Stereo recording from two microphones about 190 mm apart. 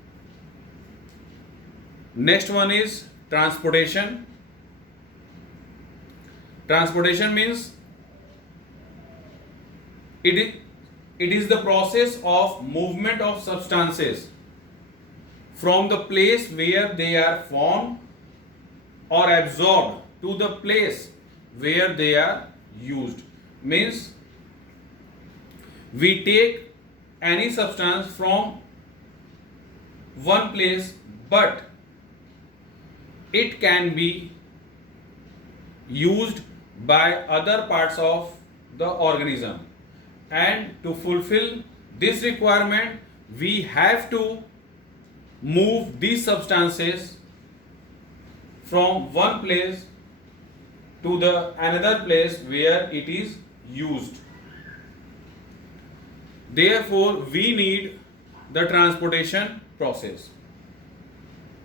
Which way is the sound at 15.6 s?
60° left (ahead or behind).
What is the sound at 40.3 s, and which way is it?
Speech, 60° left (ahead or behind).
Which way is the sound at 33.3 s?
60° left (ahead or behind).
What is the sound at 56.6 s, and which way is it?
Speech, 55° left (ahead or behind).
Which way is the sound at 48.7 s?
60° left (ahead or behind).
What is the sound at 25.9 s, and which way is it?
Speech, 60° left (ahead or behind).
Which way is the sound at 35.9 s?
60° left (ahead or behind).